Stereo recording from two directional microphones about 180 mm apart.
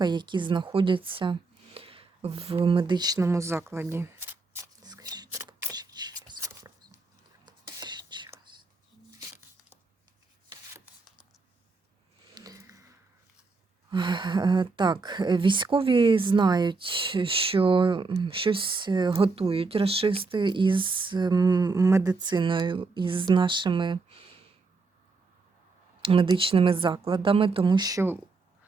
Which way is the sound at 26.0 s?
25° right (ahead or behind).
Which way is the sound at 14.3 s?
25° right (ahead or behind).